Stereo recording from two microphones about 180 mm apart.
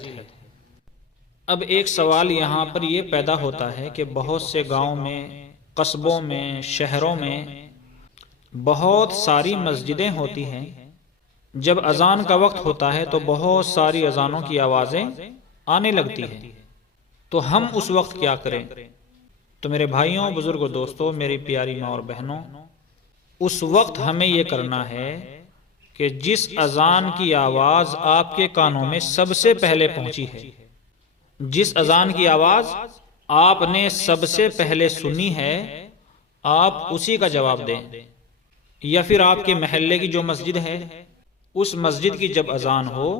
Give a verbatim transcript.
अब एक सवाल यहाँ पर ये पैदा होता है कि बहुत से गाँव में, कस्बों में, शहरों में बहुत सारी मस्जिदें होती हैं। जब अजान का वक्त होता है तो बहुत सारी अजानों की आवाज़ें आने लगती हैं, तो हम उस वक्त क्या करें? तो मेरे भाइयों, बुजुर्गों, दोस्तों, मेरी प्यारी माँ और बहनों, उस वक्त हमें ये करना है कि जिस अजान की आवाज़ आपके कानों में सबसे पहले पहुंची है, जिस अजान की आवाज़ आपने सबसे पहले सुनी है, आप उसी का जवाब दें। या फिर आपके महल्ले की जो मस्जिद है, उस मस्जिद की जब अजान हो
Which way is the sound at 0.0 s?
35° left (ahead or behind).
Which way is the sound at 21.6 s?
40° left (ahead or behind).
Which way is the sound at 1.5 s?
40° left (ahead or behind).